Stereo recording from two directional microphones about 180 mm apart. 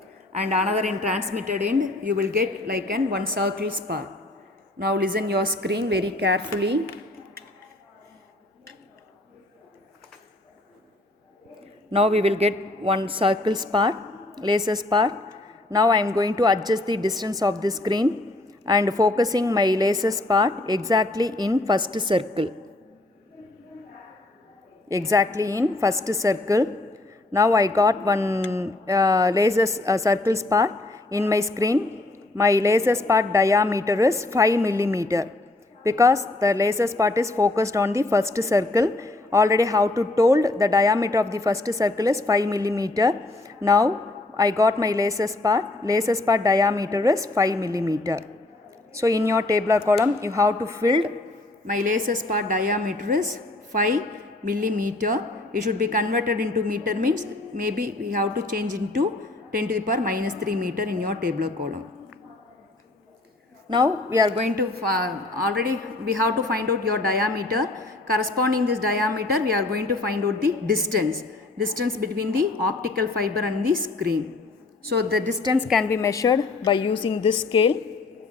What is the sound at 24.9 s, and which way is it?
Speech, 15° right (ahead or behind).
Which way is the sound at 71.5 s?
60° right (ahead or behind).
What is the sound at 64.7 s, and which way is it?
A woman's voice, 55° right (ahead or behind).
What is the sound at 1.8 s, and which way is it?
A woman's voice, 50° right (ahead or behind).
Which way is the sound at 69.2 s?
60° right (ahead or behind).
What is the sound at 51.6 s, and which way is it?
A woman's voice, 50° right (ahead or behind).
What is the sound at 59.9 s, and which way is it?
A woman's voice, 50° right (ahead or behind).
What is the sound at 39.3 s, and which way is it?
A woman's voice, 15° right (ahead or behind).